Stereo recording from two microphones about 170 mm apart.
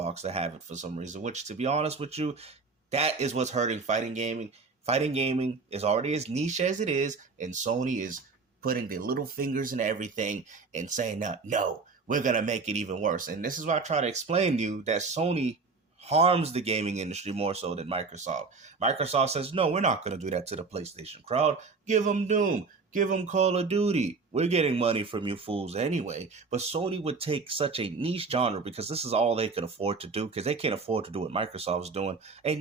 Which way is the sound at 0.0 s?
40° right (ahead or behind).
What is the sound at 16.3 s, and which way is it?
Speech, 35° right (ahead or behind).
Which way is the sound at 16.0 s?
40° right (ahead or behind).